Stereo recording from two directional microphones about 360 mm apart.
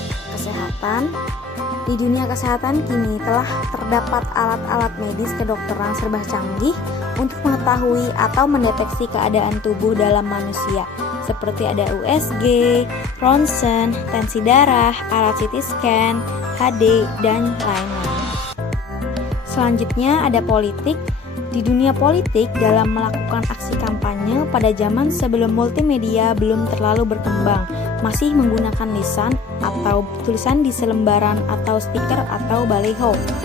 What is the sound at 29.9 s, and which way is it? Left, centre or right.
Speech, centre.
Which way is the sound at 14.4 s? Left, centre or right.
Centre.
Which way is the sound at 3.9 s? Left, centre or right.
Centre.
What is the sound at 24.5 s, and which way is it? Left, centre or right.
Speech, centre.